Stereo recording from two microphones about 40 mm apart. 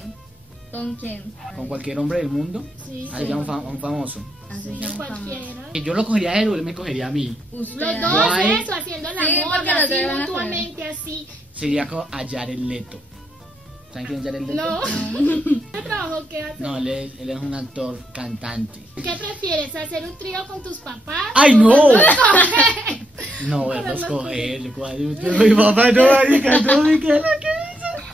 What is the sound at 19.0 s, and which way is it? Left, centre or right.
Speech, left.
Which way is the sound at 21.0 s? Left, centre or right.
Centre.